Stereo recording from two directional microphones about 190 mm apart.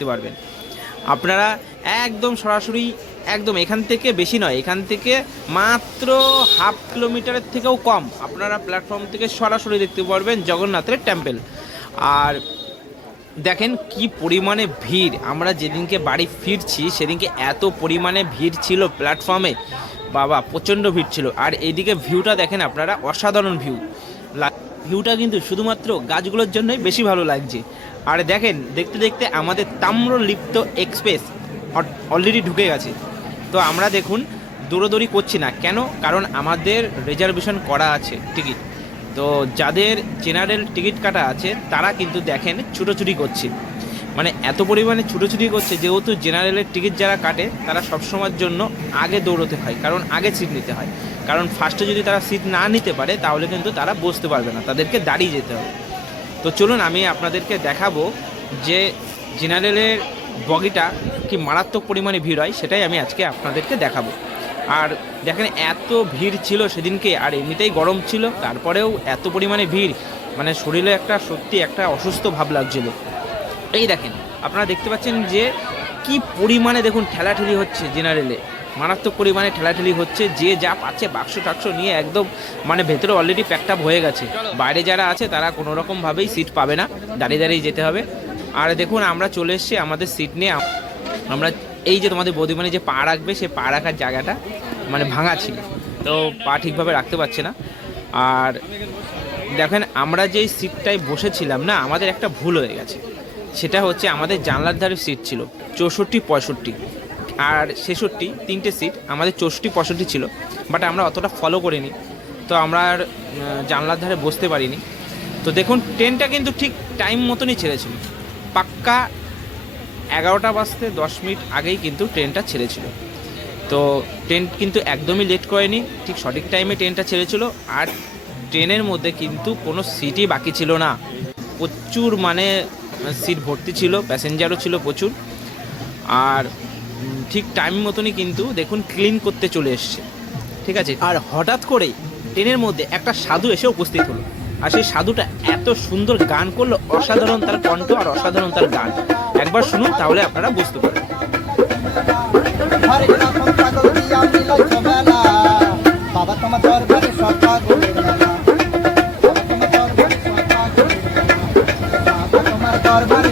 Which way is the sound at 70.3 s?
5° left (ahead or behind).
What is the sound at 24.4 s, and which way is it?
Speech, 5° left (ahead or behind).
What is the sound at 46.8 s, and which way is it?
Speech, 5° left (ahead or behind).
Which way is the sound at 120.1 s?
5° left (ahead or behind).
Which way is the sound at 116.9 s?
5° left (ahead or behind).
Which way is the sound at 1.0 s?
10° left (ahead or behind).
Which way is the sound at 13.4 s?
5° left (ahead or behind).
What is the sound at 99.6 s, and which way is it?
Speech, 5° left (ahead or behind).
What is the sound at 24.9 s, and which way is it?
Speech, 15° left (ahead or behind).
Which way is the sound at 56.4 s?
5° left (ahead or behind).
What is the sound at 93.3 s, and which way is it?
Speech, centre (ahead or behind).